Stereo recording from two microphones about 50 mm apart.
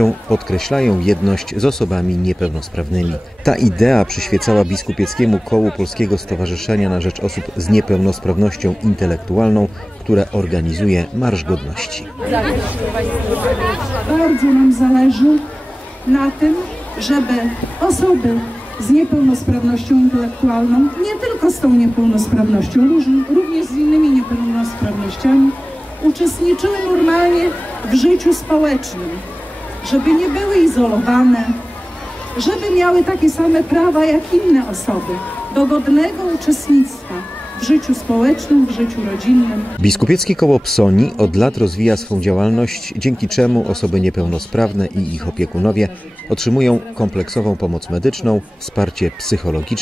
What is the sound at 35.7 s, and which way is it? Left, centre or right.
A woman's voice, centre.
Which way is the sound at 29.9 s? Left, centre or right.
Centre.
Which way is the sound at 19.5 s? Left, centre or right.
Centre.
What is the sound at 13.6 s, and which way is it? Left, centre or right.
Speech, centre.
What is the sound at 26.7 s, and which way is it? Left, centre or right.
Speech, centre.